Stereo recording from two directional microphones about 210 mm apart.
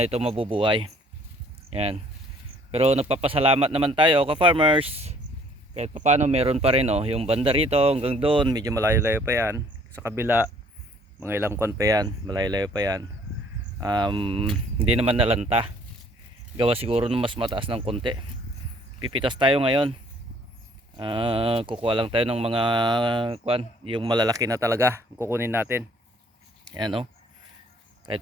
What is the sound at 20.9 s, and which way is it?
Speech, 25° right (ahead or behind).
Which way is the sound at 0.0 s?
30° right (ahead or behind).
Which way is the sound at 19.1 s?
25° right (ahead or behind).